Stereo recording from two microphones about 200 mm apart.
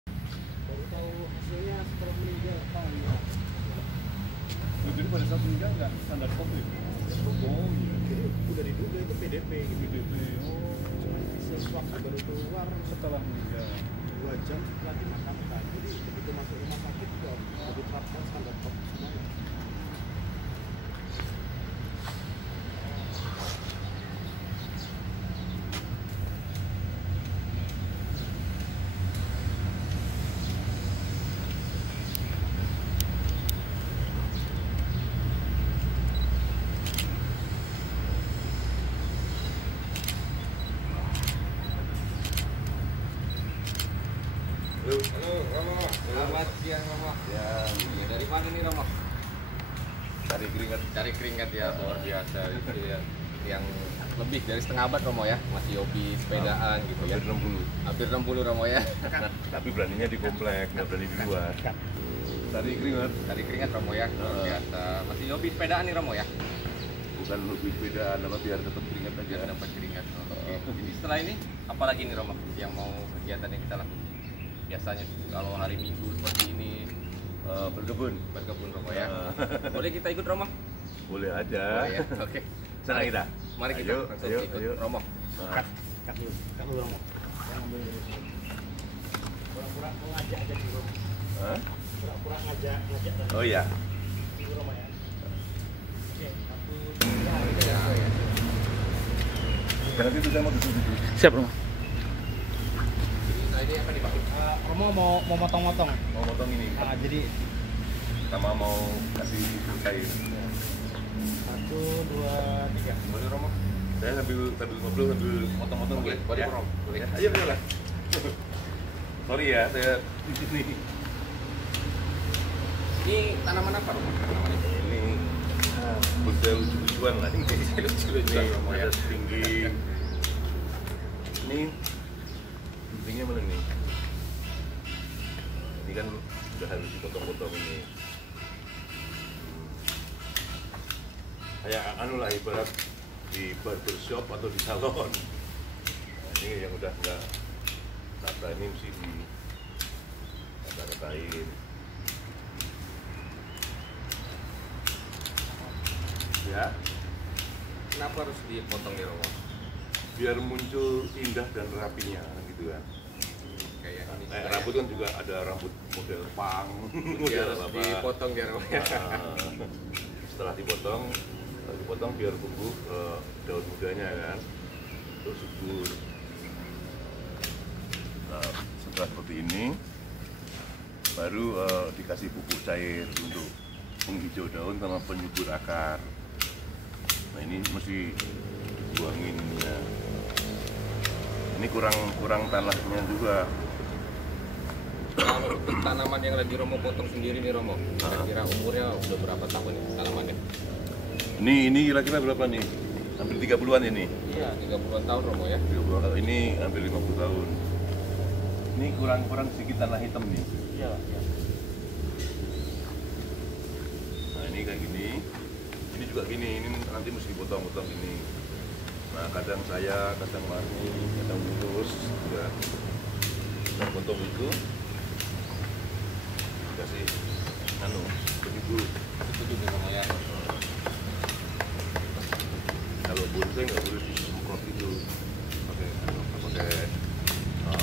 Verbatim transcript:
Baru tahu hasilnya setelah meninggal. Jadi pada saat meninggal nggak standar COVID? Oh iya. Jadi udah diduga itu P D P gitu. P D P. Oh. Cuma hasil swabnya baru keluar setelah meninggal. Dua jam setelah dimakamkan. Jadi begitu masuk rumah sakit juga diterapkan standar COVID semuanya. Halo, Romo. Selamat siang, Romo. Ya, ya, dari mana nih, Romo? Cari keringat. Cari keringat ya, luar biasa. Itu ya, yang lebih dari setengah abad, Romo ya, masih hobi sepedaan gitu ya. Hampir enam puluh. Hampir enam puluh, Romo ya. Tapi beraninya di komplek, nggak berani di luar. Cari keringat. Cari keringat, Romo ya, luar biasa. Masih hobi sepedaan nih, Romo ya? Bukan hobi sepedaan, apa biar tetap keringat aja. Biar dapat keringat. Oke. Jadi setelah ini, apa lagi nih, Romo, yang mau kegiatan yang kita lakukan? Biasanya kalau hari Minggu seperti ini uh, berkebun, berkebun Romo ya. Uh. Boleh kita ikut Romo? Boleh aja. Boleh ya. Oke. Okay. Sana kita. Mari kita ayo, langsung ayo, ikut ayo. Romo. Kat, kat dulu, kat dulu Romo. Yang ambil dulu. Pura-pura ngajak aja di Romo. Hah? Pura-pura ngajak, ngajak tadi. Oh iya. Di Romo ya. Oke, satu, dua, tiga. Berarti itu saya mau duduk-duduk. Siap Romo. Ini apa nih Pak? Uh, Romo mau mau motong-motong. Mau motong ini. Nah, jadi sama mau kasih kain. Satu, dua, tiga. Boleh Romo? Saya sambil sambil ngobrol sambil motong-motong boleh. Boleh Romo. Boleh. Ya, ayo boleh lah. Sorry ya, saya di sini. Ini tanaman apa Romo? Tanaman ini. Ini budaya lucu-lucuan lah. Ini lucu-lucuan Romo ya. Tinggi. Ini pentingnya mana nih? Ini kan udah harus dipotong-potong ini. Kayak anu lah ibarat di barbershop atau di salon. Nah, ini yang udah enggak tata ini mesti di tata-tatain. Ya. Kenapa harus dipotong nih Romo? Biar muncul indah dan rapinya gitu kan. Kayak ini eh, rambut kan juga ada rambut model pang, model apa? Dipotong biar uh, setelah dipotong, setelah dipotong biar tumbuh uh, daun mudanya kan, terus subur. Nah, setelah seperti ini, baru uh, dikasih pupuk cair untuk penghijau daun sama penyubur akar. Nah ini mesti buangin ya. Ini kurang kurang tanahnya juga. Kalau untuk tanaman yang lagi Romo potong sendiri nih Romo, kira-kira umurnya udah berapa tahun nih tanamannya? Ini ini kira-kira berapa nih? Hampir tiga puluhan ini. Iya, tiga puluhan tahun Romo ya. tiga puluhan tahun. Ini hampir lima puluh tahun. Ini kurang-kurang sedikit tanah hitam nih. Iya, iya. Nah, ini kayak gini. Ini juga gini, ini nanti mesti potong-potong gini. Nah, kadang saya, kadang warni, kadang mulus juga. Kita potong itu dikasih anu, penyubur. Itu juga ya. Kalau bonsai nggak boleh disemprot itu pakai anu, pakai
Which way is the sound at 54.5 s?
20° right (ahead or behind).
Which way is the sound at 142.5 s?
Centre (ahead or behind).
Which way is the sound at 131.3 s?
15° left (ahead or behind).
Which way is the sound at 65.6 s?
5° right (ahead or behind).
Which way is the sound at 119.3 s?
10° left (ahead or behind).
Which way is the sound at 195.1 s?
Centre (ahead or behind).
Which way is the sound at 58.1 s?
20° right (ahead or behind).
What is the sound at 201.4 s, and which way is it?
Speech, centre (ahead or behind).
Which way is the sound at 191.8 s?
5° left (ahead or behind).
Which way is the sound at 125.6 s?
15° left (ahead or behind).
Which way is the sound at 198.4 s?
35° right (ahead or behind).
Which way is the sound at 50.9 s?
10° right (ahead or behind).